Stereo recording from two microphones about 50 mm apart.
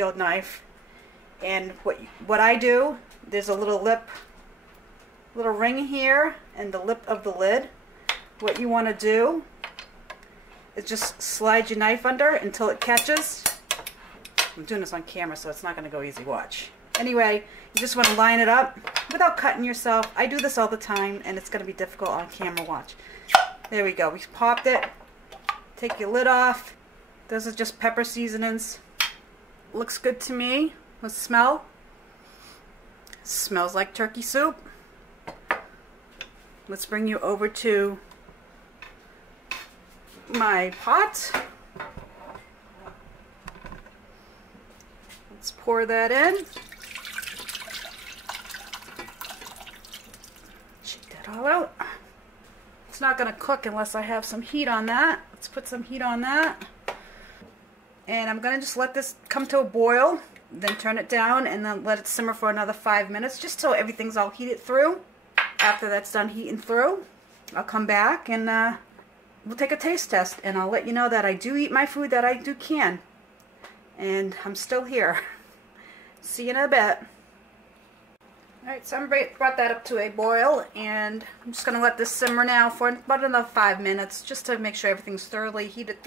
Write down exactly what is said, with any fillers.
knife. And what what I do, there's a little lip, little ring here, and the lip of the lid. What you want to do is just slide your knife under until it catches. I'm doing this on camera, so it's not going to go easy. Watch. Anyway, you just want to line it up without cutting yourself. I do this all the time, and it's going to be difficult on camera. Watch. There we go. We popped it. Take your lid off. Those are just pepper seasonings. Looks good to me. Let's smell. Smells like turkey soup. Let's bring you over to my pot. Let's pour that in. Shake that all out. It's not going to cook unless I have some heat on that. Let's put some heat on that. And I'm going to just let this come to a boil, then turn it down, and then let it simmer for another five minutes, just so everything's all heated through. After that's done heating through, I'll come back and uh, we'll take a taste test, and I'll let you know that I do eat my food, that I do can. And I'm still here. See you in a bit. Alright, so I brought that up to a boil, and I'm just going to let this simmer now for about another five minutes, just to make sure everything's thoroughly heated through.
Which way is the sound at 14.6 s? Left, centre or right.
Right.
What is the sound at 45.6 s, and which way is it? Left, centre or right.
Speech, right.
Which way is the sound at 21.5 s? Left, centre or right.
Right.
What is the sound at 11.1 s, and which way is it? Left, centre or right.
Speech, right.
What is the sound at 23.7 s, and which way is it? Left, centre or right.
Speech, right.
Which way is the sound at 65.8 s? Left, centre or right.
Right.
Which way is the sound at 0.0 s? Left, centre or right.
Right.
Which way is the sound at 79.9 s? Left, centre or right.
Right.